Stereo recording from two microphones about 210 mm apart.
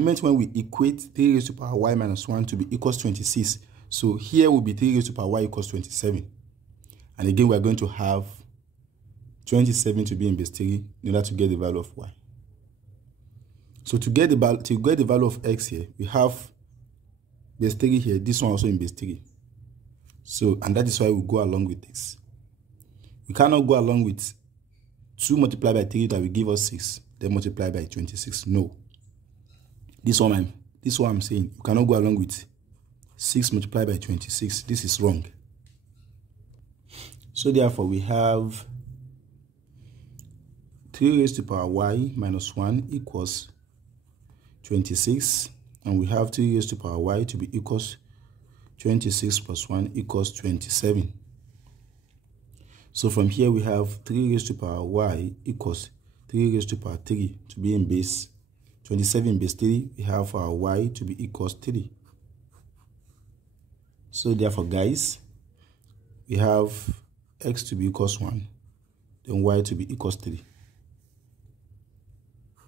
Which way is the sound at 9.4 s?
35° right (ahead or behind).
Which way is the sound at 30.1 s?
45° right (ahead or behind).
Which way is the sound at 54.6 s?
45° right (ahead or behind).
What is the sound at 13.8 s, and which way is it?
Speech, 45° right (ahead or behind).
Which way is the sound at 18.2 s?
40° right (ahead or behind).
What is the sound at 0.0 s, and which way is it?
Speech, 35° right (ahead or behind).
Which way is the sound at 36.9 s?
30° right (ahead or behind).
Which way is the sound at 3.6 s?
45° right (ahead or behind).